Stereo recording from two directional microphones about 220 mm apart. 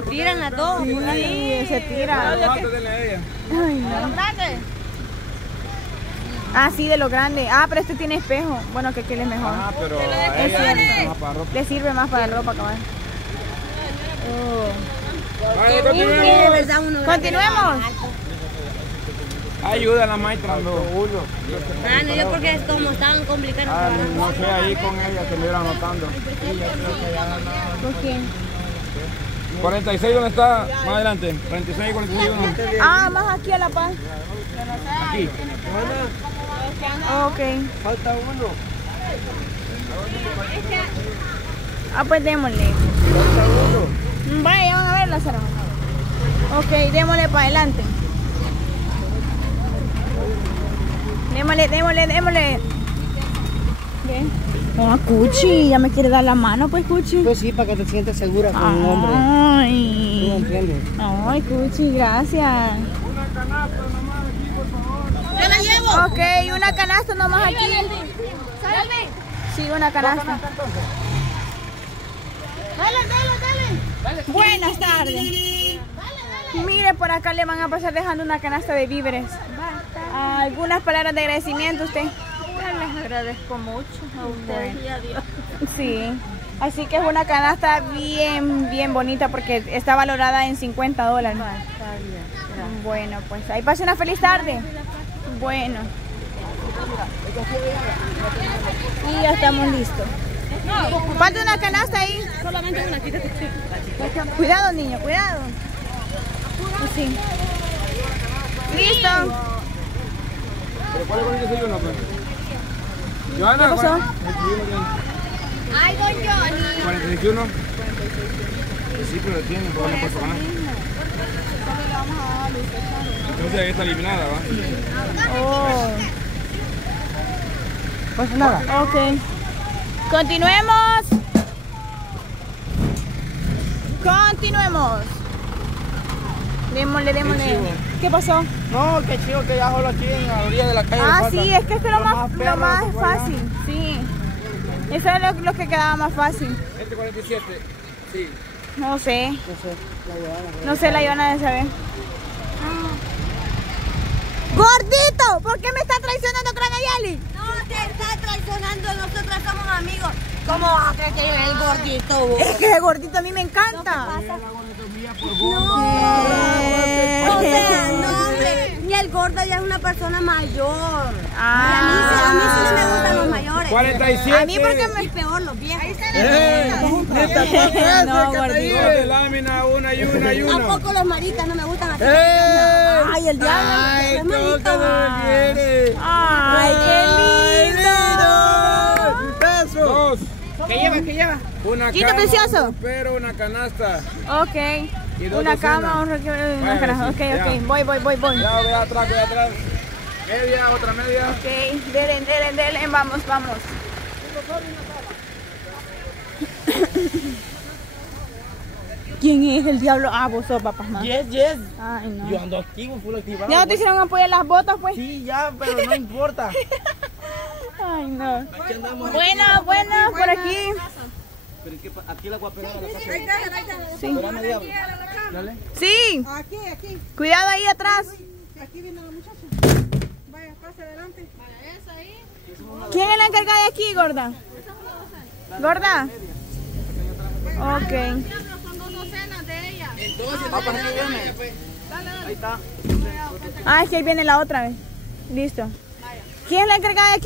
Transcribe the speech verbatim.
Tiran las dos. Sí, sí, se tiran. Ay, no. Ah, sí, de lo grande. Ah, pero este tiene espejo. Bueno, que aquel es mejor. Ah, pero es cierto. Le sirve más para ropa, cabal. Oh. Continuemos. Continuemos. Ayuda a la maestra. Ah, no, yo porque es como estaban complicados. Ah, no sé, ahí con ella que me iba anotando. ¿Por quién? cuarenta y seis, ¿dónde está? Más adelante. cuarenta y seis, cuarenta y seis, ¿dónde? Ah, más aquí a la paz. Aquí. Ok. Falta uno. Ah, pues démosle. Falta uno. Vaya, van a ver, Lázaro. Ok, démosle para adelante. Démosle, démosle, démosle. ¿Qué? Oh, Cuchi, ya me quiere dar la mano, pues, Cuchi. Pues sí, para que te sientas segura con un hombre. Ay. ¿Tú entiendes? Ay, Cuchi, gracias. Una canasta nomás aquí, por favor. Yo la llevo. Ok, una canasta nomás aquí. ¿Salve? Sí, una canasta. Dale, dale, dale. Buenas tardes. Dale, dale. Mire, por acá le van a pasar dejando una canasta de víveres. Algunas palabras de agradecimiento, usted. Les agradezco mucho a ustedes y a Dios. Sí, así que es una canasta bien, bien bonita porque está valorada en cincuenta dólares. Ah, está bien, gracias. Bueno, pues ahí pase una feliz tarde. Bueno. Y ya estamos listos. Falta una canasta ahí. Solamente una, quítate. Cuidado, niño, cuidado. Sí. Listo. ¿Pero cuál es el desayuno, pues? Joana, ¿qué pasó? Ay, don Johnny. cuarenta y uno. Sí, pero tiene, por la persona. Entonces ahí está eliminada, ¿va? Oh. Pues nada. Ok. Continuemos. Continuemos. Démosle, démosle. ¿Qué pasó? No, qué chido que ya solo aquí en la orilla de la calle. Ah, sí, es que esto es lo, lo más, lo más fácil. Sí. Eso es lo, lo que quedaba más fácil. Este cuarenta y siete, sí. No sé. No sé, la Joana. No sé, la Joana de saber. ¡Gordito! ¿Por qué me está traicionando Cranayali? No te está traicionando, nosotros somos amigos. ¿Cómo vas a creer que yo el gordito? Vos? Es que el gordito a mí me encanta. No, eh. o sea, no, hombre, ni el gordo ya es una persona mayor. Ah. A, mí, a mí sí no me gustan los mayores. cuarenta y siete. A mí porque me es peor los viejos. Ahí está eh. No, gordito. De lámina, una y una y una. Tampoco los maritas no me gustan así. Eh. Ay, el diablo. Ay, es marito. Ay, Ay, qué lindo. Besos. Dos. ¿Qué lleva? ¿Qué lleva? Una Quito cama, precioso. Pero una canasta. Ok. Una cama, una canasta. Ok, ok. Voy, voy, voy, voy. Ya, voy atrás, voy atrás. Media, otra media. Ok, delen, delen, delen. Vamos, vamos. ¿Quién es el diablo? Ah, vos sos, papá. Yes, yes. Ay, no. Yo ando activo, full activado. ¿Ya no te hicieron apoyar las botas, pues? Sí, ya, pero no importa. Ay, no. Aquí andamos. Buena, buena, por aquí. Pero es que aquí la voy a pegar a la casa. Ahí está, ahí está. Sí. Dale. Sí. Aquí, aquí. Cuidado ahí atrás. Aquí viene la muchacha. Vaya, pase adelante. Vaya, esa ahí. ¿Quién es la encargada de aquí, gorda? ¿Gorda? Ok. Son dos docenas de ella. Entonces, ah, para que viene. Ahí está. Ah, es que ahí viene la otra vez. Listo. ¿Quién es la encargada de aquí?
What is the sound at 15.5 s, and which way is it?
Speech, 40° right (ahead or behind).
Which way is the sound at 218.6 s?
50° left (ahead or behind).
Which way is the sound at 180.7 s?
20° left (ahead or behind).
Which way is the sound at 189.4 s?
50° left (ahead or behind).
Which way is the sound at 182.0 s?
55° left (ahead or behind).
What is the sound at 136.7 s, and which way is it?
Speech, 10° right (ahead or behind).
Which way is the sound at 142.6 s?
10° right (ahead or behind).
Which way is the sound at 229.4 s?
40° left (ahead or behind).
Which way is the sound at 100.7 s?
Centre (ahead or behind).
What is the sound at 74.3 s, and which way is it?
Speech, 30° left (ahead or behind).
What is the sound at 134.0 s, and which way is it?
Speech, 30° right (ahead or behind).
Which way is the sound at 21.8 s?
35° right (ahead or behind).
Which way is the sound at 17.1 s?
Centre (ahead or behind).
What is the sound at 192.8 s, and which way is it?
Speech, 45° left (ahead or behind).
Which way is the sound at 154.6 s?
15° right (ahead or behind).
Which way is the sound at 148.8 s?
5° right (ahead or behind).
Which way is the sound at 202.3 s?
10° left (ahead or behind).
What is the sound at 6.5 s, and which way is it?
Speech, 10° left (ahead or behind).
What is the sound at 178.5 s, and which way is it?
Speech, 45° left (ahead or behind).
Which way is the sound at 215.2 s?
10° right (ahead or behind).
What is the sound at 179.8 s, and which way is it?
Speech, 45° left (ahead or behind).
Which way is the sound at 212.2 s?
30° right (ahead or behind).